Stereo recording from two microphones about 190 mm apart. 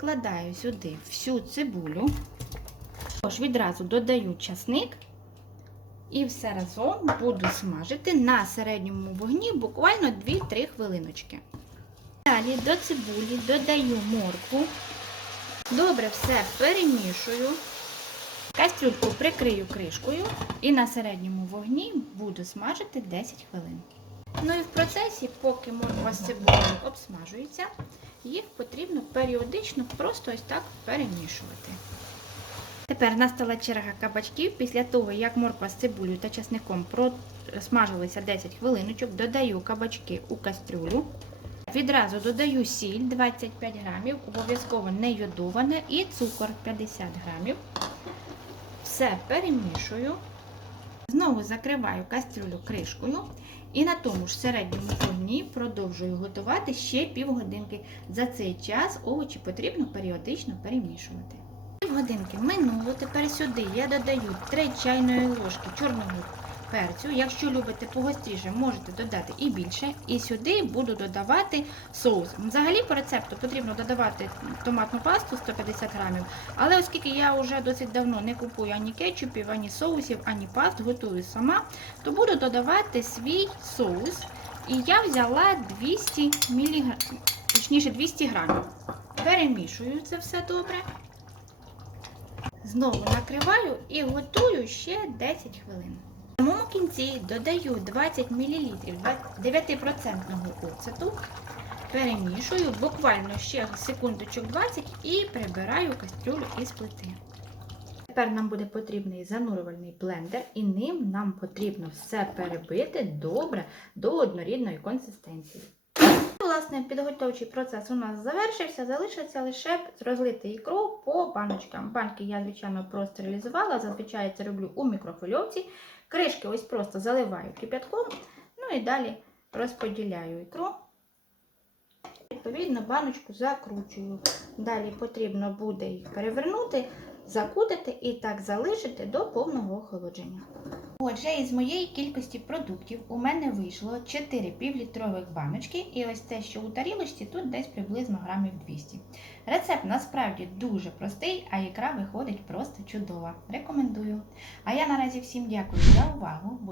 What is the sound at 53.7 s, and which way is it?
Speech, 50° right (ahead or behind).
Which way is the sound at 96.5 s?
60° right (ahead or behind).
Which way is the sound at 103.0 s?
60° right (ahead or behind).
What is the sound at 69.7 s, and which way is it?
A woman's voice, 55° right (ahead or behind).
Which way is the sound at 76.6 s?
55° right (ahead or behind).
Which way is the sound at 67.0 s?
60° right (ahead or behind).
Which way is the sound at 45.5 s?
45° right (ahead or behind).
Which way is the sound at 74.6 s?
55° right (ahead or behind).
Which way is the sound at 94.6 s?
55° right (ahead or behind).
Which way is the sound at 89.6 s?
60° right (ahead or behind).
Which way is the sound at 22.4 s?
40° right (ahead or behind).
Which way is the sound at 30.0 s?
60° right (ahead or behind).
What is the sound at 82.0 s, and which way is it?
A woman's voice, 55° right (ahead or behind).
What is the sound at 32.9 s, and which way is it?
A woman's voice, 50° right (ahead or behind).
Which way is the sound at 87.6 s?
50° right (ahead or behind).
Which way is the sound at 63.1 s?
60° right (ahead or behind).